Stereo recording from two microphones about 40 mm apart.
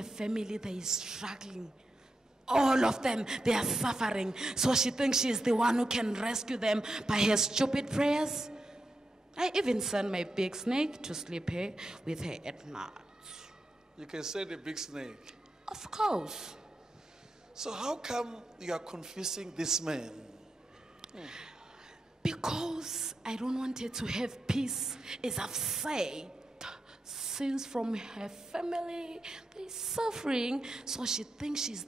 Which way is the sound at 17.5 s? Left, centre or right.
Centre.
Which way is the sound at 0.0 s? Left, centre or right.
Centre.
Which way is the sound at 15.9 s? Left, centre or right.
Centre.